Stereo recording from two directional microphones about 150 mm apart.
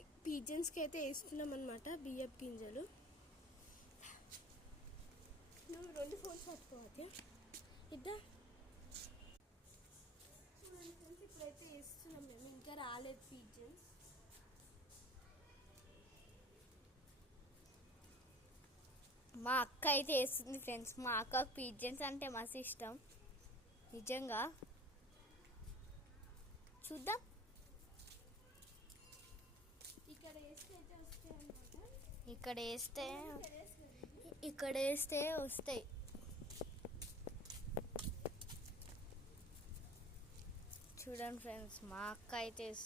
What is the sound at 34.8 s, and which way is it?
A woman's voice, 15° left (ahead or behind).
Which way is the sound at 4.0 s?
55° left (ahead or behind).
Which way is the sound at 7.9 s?
35° left (ahead or behind).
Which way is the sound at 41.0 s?
15° left (ahead or behind).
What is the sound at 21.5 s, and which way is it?
A woman's voice, 10° left (ahead or behind).